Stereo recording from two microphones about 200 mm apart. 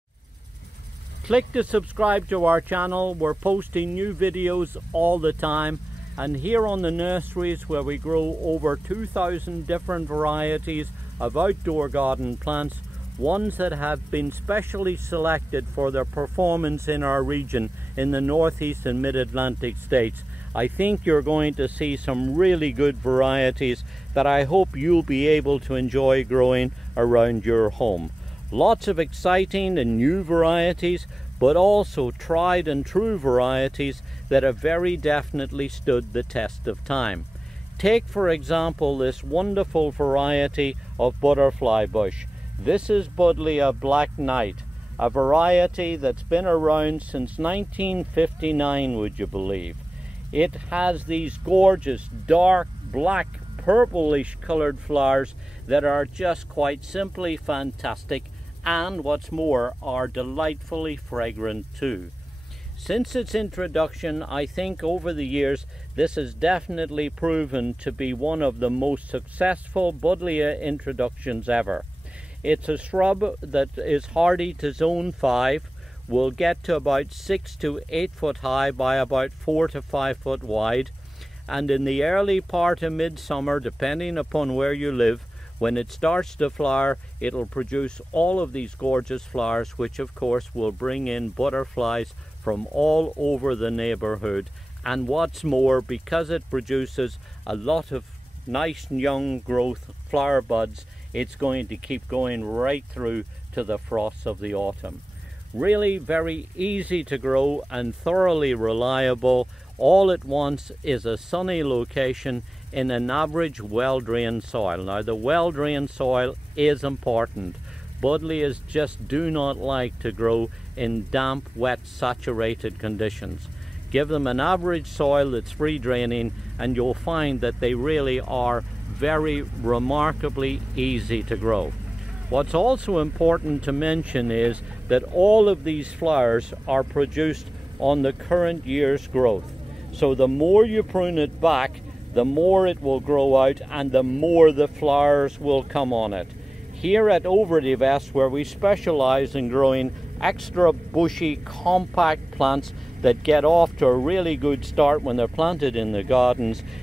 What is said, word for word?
Click to subscribe to our channel. We're posting new videos all the time, and here on the nurseries where we grow over two thousand different varieties of outdoor garden plants, ones that have been specially selected for their performance in our region in the northeast and mid-Atlantic states. I think you're going to see some really good varieties that I hope you'll be able to enjoy growing around your home. Lots of exciting and new varieties, but also tried and true varieties that have very definitely stood the test of time. Take for example this wonderful variety of butterfly bush. This is Buddleia Black Knight, a variety that's been around since nineteen fifty-nine, would you believe. It has these gorgeous dark black purplish colored flowers that are just quite simply fantastic, and what's more, are delightfully fragrant too. Since its introduction, I think over the years this has definitely proven to be one of the most successful Buddleia introductions ever. It's a shrub that is hardy to zone five, will get to about six to eight foot high by about four to five foot wide, and in the early part of midsummer, depending upon where you live, when it starts to flower, it'll produce all of these gorgeous flowers, which of course will bring in butterflies from all over the neighborhood. And what's more, because it produces a lot of nice young growth flower buds, it's going to keep going right through to the frosts of the autumn. Really very easy to grow and thoroughly reliable. All it wants is a sunny location in an average well-drained soil. Now the well-drained soil is important. Buddleias just do not like to grow in damp, wet, saturated conditions. Give them an average soil that's free draining and you'll find that they really are very remarkably easy to grow. What's also important to mention is that all of these flowers are produced on the current year's growth. So the more you prune it back, the more it will grow out and the more the flowers will come on it. Here at Overdivest, where we specialize in growing extra bushy, compact plants that get off to a really good start when they're planted in the gardens,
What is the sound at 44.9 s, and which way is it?
Speech, 5° right (ahead or behind).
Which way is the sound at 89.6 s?
Centre (ahead or behind).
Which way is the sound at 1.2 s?
5° right (ahead or behind).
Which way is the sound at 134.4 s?
5° right (ahead or behind).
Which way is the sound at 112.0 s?
Centre (ahead or behind).